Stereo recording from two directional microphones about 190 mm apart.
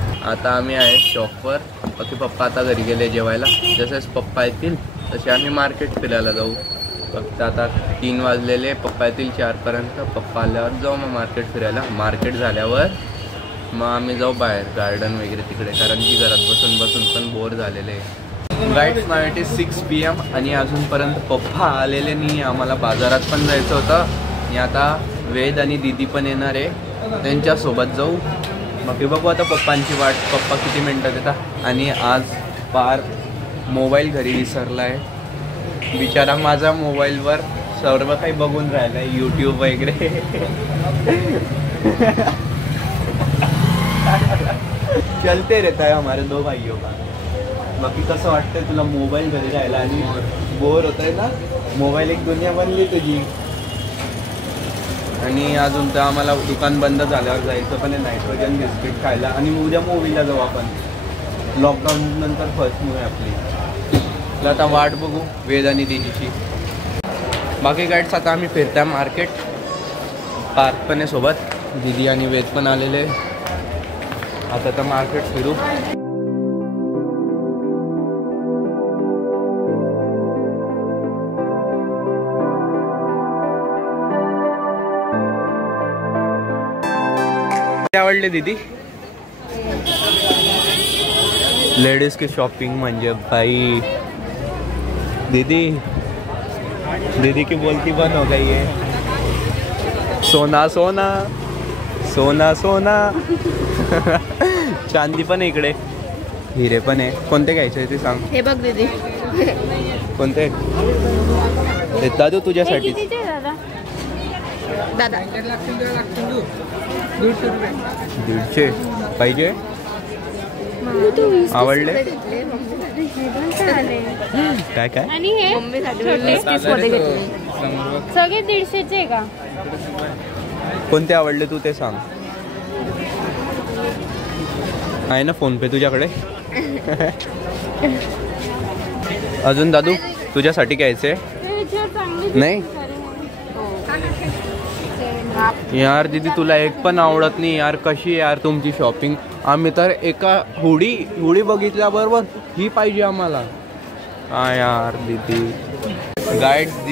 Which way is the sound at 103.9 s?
10° left (ahead or behind).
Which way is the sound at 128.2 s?
25° left (ahead or behind).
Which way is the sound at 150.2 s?
35° right (ahead or behind).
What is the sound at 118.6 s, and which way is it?
Speech, 15° left (ahead or behind).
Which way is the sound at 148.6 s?
25° right (ahead or behind).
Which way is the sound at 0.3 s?
Centre (ahead or behind).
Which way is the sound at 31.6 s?
Centre (ahead or behind).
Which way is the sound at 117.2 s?
55° right (ahead or behind).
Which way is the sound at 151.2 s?
20° right (ahead or behind).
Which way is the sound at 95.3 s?
25° left (ahead or behind).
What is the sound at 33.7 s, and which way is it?
Speech, 5° right (ahead or behind).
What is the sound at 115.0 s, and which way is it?
Speech, 50° left (ahead or behind).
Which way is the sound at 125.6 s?
Centre (ahead or behind).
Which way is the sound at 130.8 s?
15° left (ahead or behind).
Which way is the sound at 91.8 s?
15° left (ahead or behind).